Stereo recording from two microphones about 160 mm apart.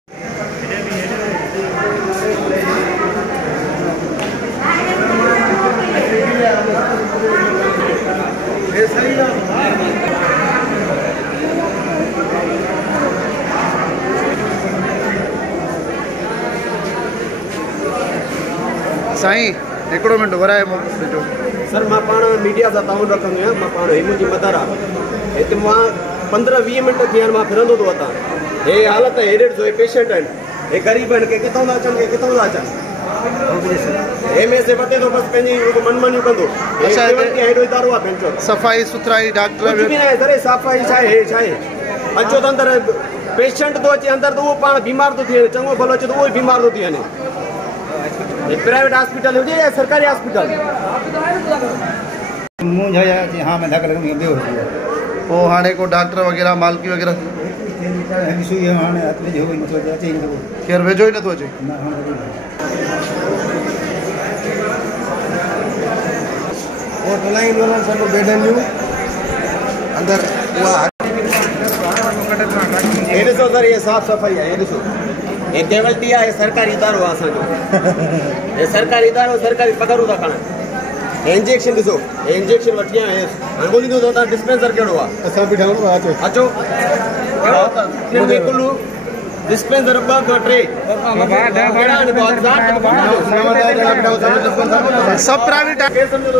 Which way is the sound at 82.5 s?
40° left (ahead or behind).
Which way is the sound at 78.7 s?
10° left (ahead or behind).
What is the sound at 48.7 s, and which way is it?
A man's voice, 25° left (ahead or behind).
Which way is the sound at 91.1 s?
90° left.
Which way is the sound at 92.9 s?
75° left (ahead or behind).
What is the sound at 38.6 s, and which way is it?
A man's voice, centre (ahead or behind).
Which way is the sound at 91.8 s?
40° left (ahead or behind).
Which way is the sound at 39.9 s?
45° left (ahead or behind).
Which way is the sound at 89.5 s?
40° left (ahead or behind).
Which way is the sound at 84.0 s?
Centre (ahead or behind).